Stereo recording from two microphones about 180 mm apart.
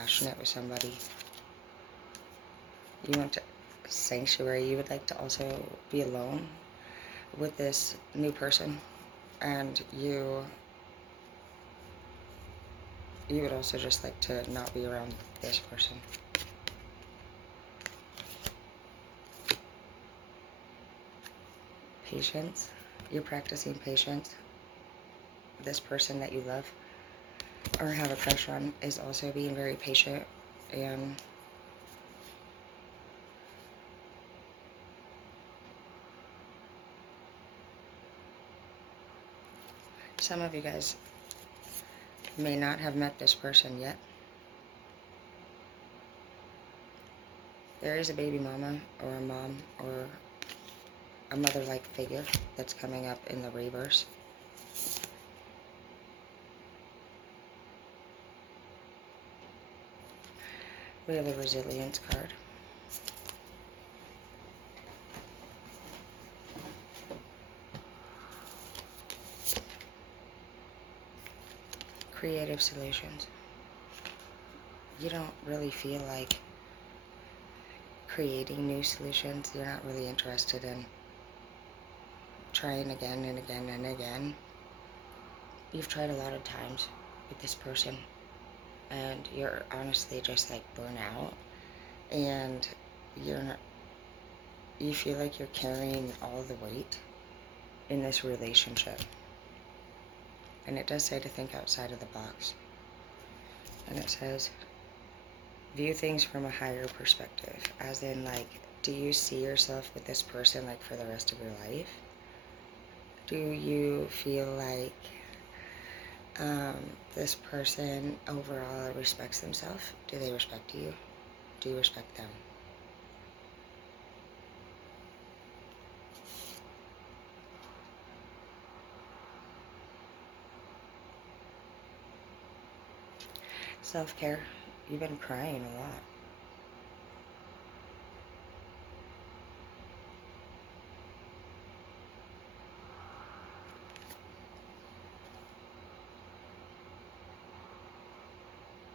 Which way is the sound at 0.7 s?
10° right (ahead or behind).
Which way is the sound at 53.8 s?
15° left (ahead or behind).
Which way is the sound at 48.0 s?
5° right (ahead or behind).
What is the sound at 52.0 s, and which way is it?
Speech, 15° left (ahead or behind).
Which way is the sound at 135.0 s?
10° left (ahead or behind).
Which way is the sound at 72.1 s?
15° left (ahead or behind).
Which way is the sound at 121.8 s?
15° left (ahead or behind).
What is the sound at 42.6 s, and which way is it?
Speech, 15° left (ahead or behind).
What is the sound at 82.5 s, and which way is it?
Speech, 15° left (ahead or behind).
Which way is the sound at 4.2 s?
15° left (ahead or behind).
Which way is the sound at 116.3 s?
15° left (ahead or behind).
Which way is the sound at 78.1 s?
15° left (ahead or behind).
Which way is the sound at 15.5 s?
15° left (ahead or behind).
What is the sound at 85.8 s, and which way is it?
Speech, 15° left (ahead or behind).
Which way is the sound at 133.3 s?
15° left (ahead or behind).